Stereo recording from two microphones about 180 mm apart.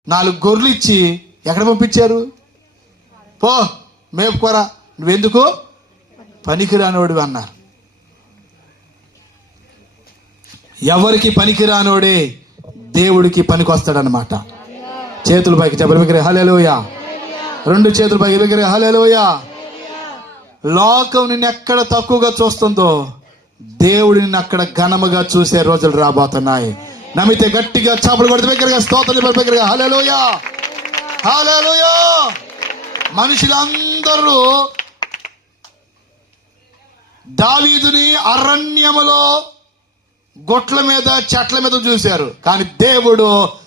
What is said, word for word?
నాలుగు గొర్రెలు ఇచ్చి ఎక్కడ పంపించారు? పో మేపుకోరా, నువ్వెందుకు పనికిరానోడు అన్నారు. ఎవరికి పనికిరానోడే దేవుడికి పనికొస్తాడనమాట. చేతులు పైకి చెప్పి హల్లెలూయా. రెండు చేతులు పైకి దగ్గర హల్లెలూయా. లోకం నిన్ను ఎక్కడ తక్కువగా చూస్తుందో దేవుడు నిన్ను అక్కడ ఘనముగా చూసే రోజులు రాబోతున్నాయి. నమ్మితే గట్టిగా చాపలు కొడితే దగ్గరగా స్తోత్రం దగ్గరగా హల్లెలూయా హల్లెలూయా. మనుషులందరూ దావీదుని అరణ్యములో గొట్ల మీద చెట్ల మీద చూశారు, కానీ దేవుడు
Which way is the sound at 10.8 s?
20° right (ahead or behind).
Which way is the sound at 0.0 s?
20° right (ahead or behind).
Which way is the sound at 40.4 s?
20° right (ahead or behind).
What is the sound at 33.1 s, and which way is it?
A man's voice, 20° right (ahead or behind).